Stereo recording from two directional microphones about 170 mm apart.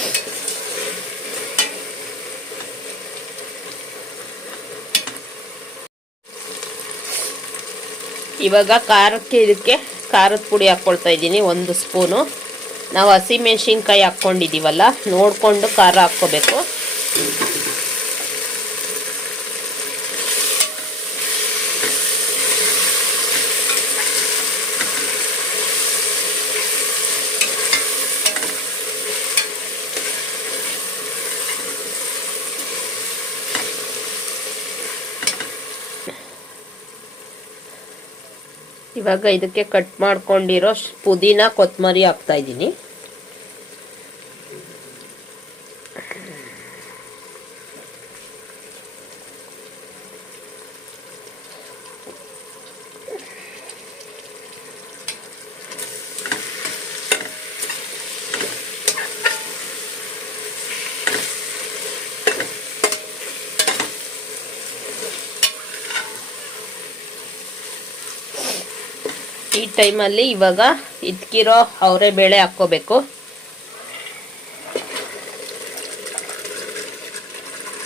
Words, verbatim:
ಇವಾಗ ಖಾರಕ್ಕೆ ಇದಕ್ಕೆ ಖಾರದ ಪುಡಿ ಹಾಕ್ಕೊಳ್ತಾ ಇದ್ದೀನಿ ಒಂದು ಸ್ಪೂನು. ನಾವು ಹಸಿಮೆಣಸಿನ್ಕಾಯಿ ಹಾಕ್ಕೊಂಡಿದ್ದೀವಲ್ಲ, ನೋಡಿಕೊಂಡು ಖಾರ ಹಾಕ್ಕೋಬೇಕು. ಇವಾಗ ಇದಕ್ಕೆ ಕಟ್ ಮಾಡ್ಕೊಂಡಿರೋ ಪುದೀನ ಕೊತ್ತಂಬರಿ ಹಾಕ್ತಾ ಇದ್ದೀನಿ. ಈ ಟೈಮಲ್ಲಿ ಇವಾಗ ಇದ್ಕಿರೋ ಅವರೆ ಬೇಳೆ ಹಾಕ್ಕೋಬೇಕು.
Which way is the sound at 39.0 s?
5° left (ahead or behind).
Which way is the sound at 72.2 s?
5° left (ahead or behind).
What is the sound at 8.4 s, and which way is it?
Speech, centre (ahead or behind).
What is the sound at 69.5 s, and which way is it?
Speech, centre (ahead or behind).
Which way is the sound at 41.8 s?
25° left (ahead or behind).